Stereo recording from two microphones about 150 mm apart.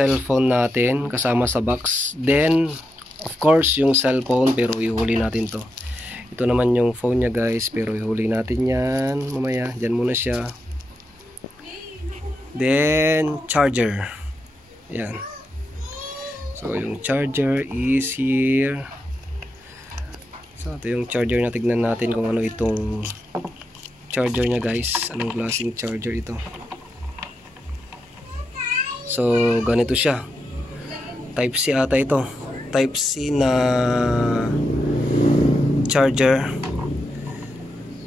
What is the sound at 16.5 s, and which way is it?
Speech, 15° right (ahead or behind).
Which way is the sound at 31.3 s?
5° right (ahead or behind).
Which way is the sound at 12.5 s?
10° right (ahead or behind).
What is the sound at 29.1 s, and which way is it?
A child's voice, 10° right (ahead or behind).